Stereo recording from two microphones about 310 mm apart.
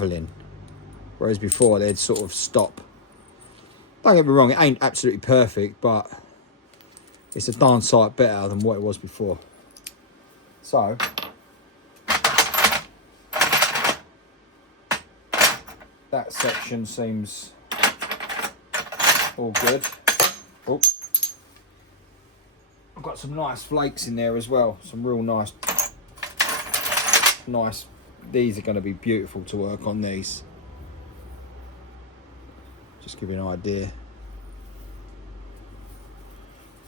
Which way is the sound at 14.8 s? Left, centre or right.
Centre.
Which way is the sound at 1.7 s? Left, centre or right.
Centre.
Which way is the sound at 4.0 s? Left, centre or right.
Centre.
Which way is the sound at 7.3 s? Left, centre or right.
Centre.